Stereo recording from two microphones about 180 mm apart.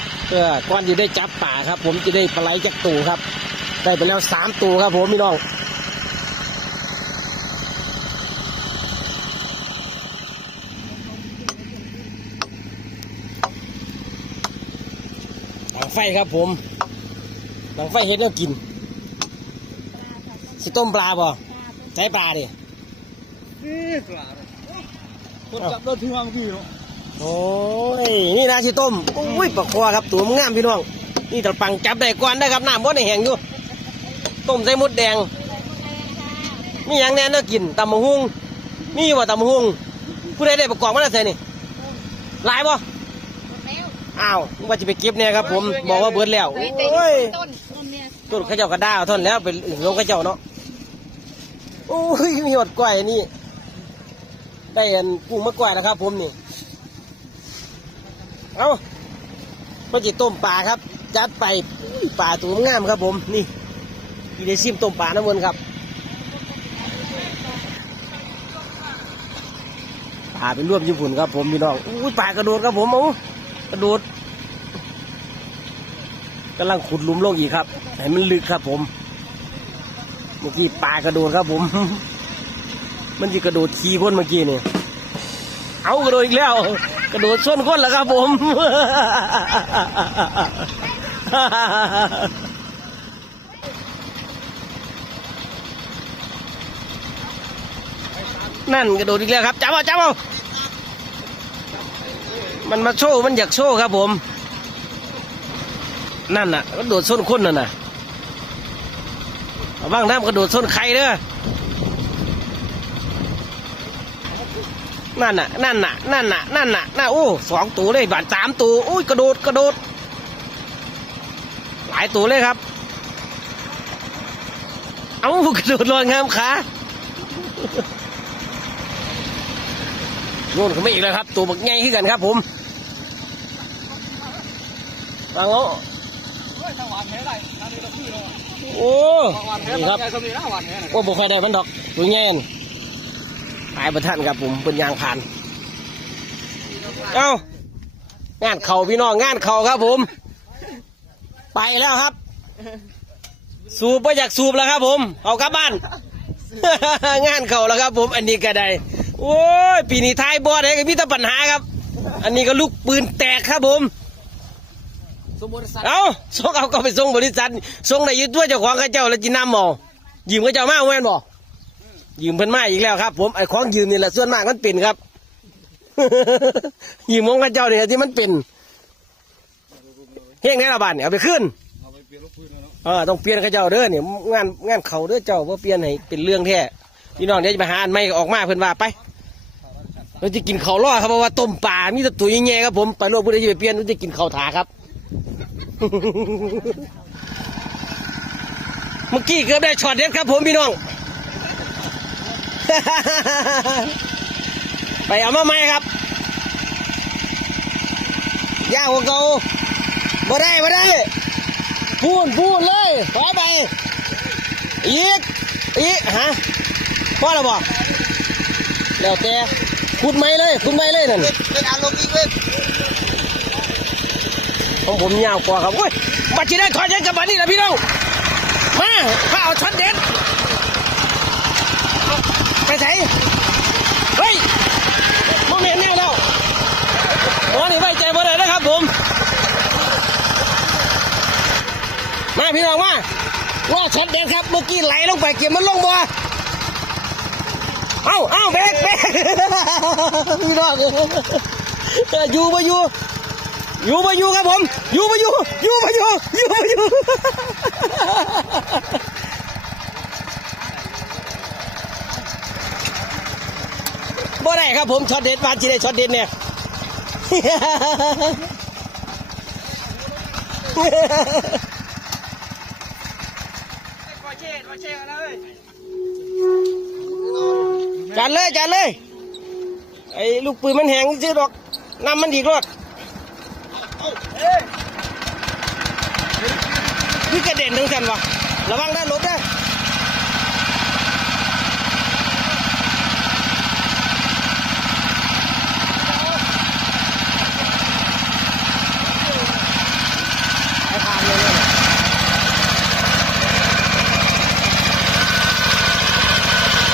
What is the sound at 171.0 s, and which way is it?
Speech, 20° left (ahead or behind).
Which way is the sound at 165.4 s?
25° left (ahead or behind).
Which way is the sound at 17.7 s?
30° left (ahead or behind).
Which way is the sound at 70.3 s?
15° right (ahead or behind).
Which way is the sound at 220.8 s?
90° left.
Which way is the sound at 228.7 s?
10° left (ahead or behind).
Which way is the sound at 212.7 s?
40° left (ahead or behind).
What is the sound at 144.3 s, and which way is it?
Speech, centre (ahead or behind).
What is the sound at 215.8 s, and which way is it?
Speech, 20° left (ahead or behind).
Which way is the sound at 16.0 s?
45° left (ahead or behind).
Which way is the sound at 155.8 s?
15° right (ahead or behind).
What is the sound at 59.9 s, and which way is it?
Speech, 25° left (ahead or behind).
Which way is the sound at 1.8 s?
Centre (ahead or behind).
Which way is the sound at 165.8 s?
Centre (ahead or behind).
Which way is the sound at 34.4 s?
Centre (ahead or behind).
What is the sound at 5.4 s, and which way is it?
Vehicle, 15° left (ahead or behind).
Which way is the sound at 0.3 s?
25° right (ahead or behind).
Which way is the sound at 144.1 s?
10° right (ahead or behind).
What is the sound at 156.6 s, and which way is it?
Speech, centre (ahead or behind).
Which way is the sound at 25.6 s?
30° left (ahead or behind).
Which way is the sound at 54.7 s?
20° left (ahead or behind).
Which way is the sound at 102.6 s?
5° right (ahead or behind).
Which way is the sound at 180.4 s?
15° left (ahead or behind).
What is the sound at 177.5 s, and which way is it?
Speech, 15° left (ahead or behind).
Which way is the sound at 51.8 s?
15° left (ahead or behind).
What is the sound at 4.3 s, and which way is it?
Speech, 25° right (ahead or behind).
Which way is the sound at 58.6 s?
20° left (ahead or behind).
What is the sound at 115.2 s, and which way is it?
Speech, 5° right (ahead or behind).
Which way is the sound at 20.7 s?
20° left (ahead or behind).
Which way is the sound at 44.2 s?
10° left (ahead or behind).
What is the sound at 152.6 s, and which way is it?
Speech, 5° right (ahead or behind).